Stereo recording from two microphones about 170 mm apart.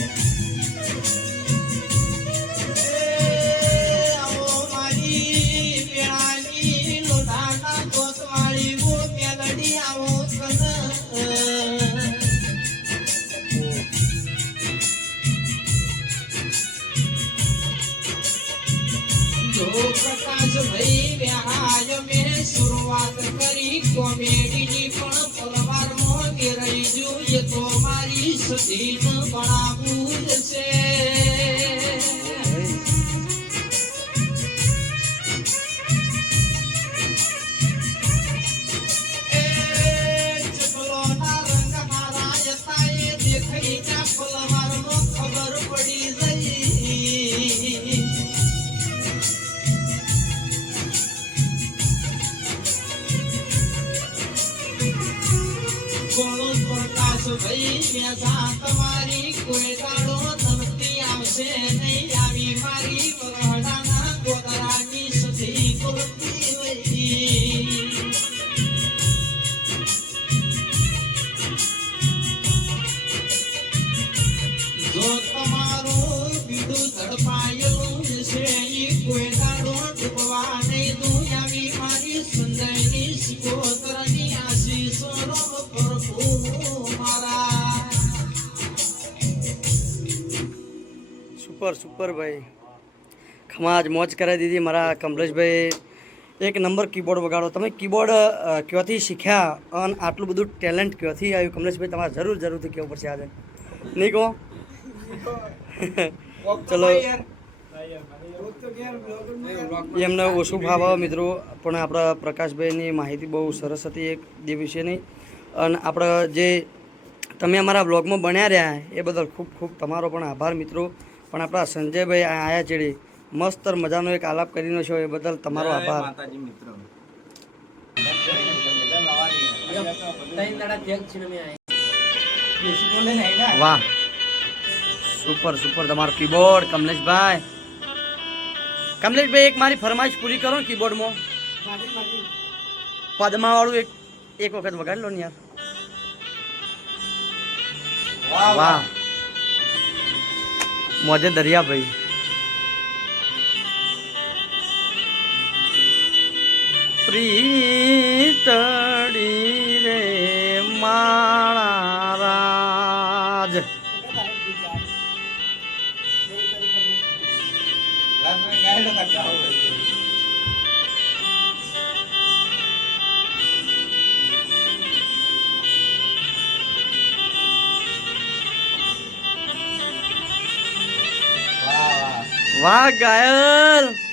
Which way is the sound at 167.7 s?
45° left (ahead or behind).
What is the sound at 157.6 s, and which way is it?
Speech, 15° right (ahead or behind).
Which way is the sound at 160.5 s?
15° right (ahead or behind).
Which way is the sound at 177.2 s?
45° left (ahead or behind).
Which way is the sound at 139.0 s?
10° right (ahead or behind).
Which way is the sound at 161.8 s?
10° right (ahead or behind).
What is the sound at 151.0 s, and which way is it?
Speech, 20° right (ahead or behind).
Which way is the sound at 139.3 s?
10° right (ahead or behind).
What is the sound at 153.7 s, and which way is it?
Music, 45° left (ahead or behind).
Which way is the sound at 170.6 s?
45° left (ahead or behind).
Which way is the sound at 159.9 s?
15° right (ahead or behind).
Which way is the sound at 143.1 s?
15° right (ahead or behind).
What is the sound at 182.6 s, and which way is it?
Music, 10° right (ahead or behind).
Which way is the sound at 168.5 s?
45° left (ahead or behind).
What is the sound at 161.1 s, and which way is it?
Music, 10° right (ahead or behind).